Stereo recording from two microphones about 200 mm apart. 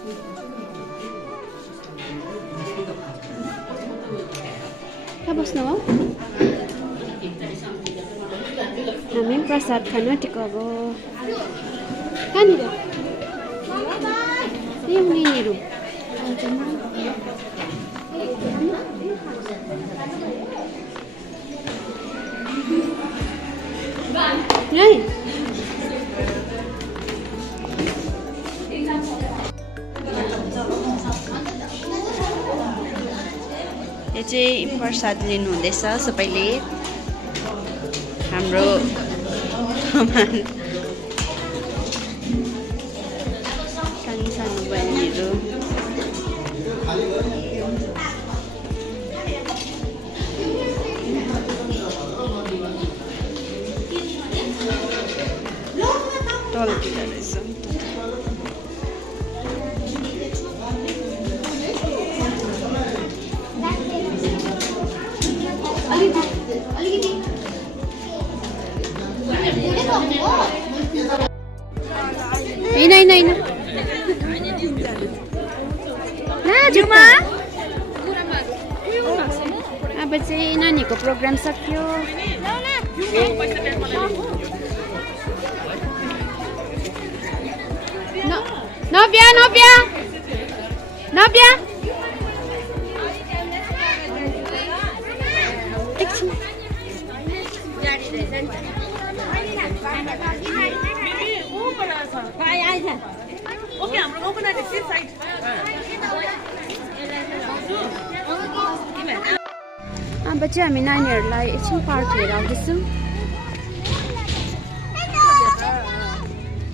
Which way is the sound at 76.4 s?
20° right (ahead or behind).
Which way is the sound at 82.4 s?
Centre (ahead or behind).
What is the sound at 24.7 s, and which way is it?
Speech, 30° right (ahead or behind).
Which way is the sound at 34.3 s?
5° right (ahead or behind).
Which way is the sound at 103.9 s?
10° right (ahead or behind).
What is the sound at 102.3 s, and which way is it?
Chatter, 45° right (ahead or behind).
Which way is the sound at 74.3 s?
55° left (ahead or behind).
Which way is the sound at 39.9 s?
Centre (ahead or behind).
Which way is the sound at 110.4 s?
15° right (ahead or behind).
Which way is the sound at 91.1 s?
10° right (ahead or behind).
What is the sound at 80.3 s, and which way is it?
Speech, 20° right (ahead or behind).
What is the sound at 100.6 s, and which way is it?
Music, 35° right (ahead or behind).